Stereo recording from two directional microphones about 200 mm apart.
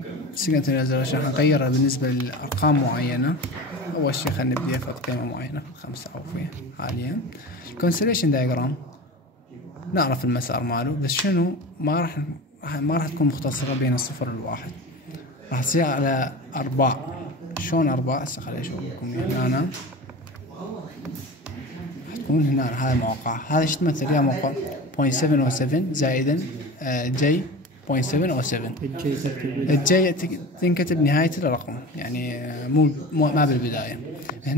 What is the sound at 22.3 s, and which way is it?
Speech, 40° left (ahead or behind).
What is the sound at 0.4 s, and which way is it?
Speech, 50° left (ahead or behind).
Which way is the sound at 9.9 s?
50° left (ahead or behind).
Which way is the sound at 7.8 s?
45° left (ahead or behind).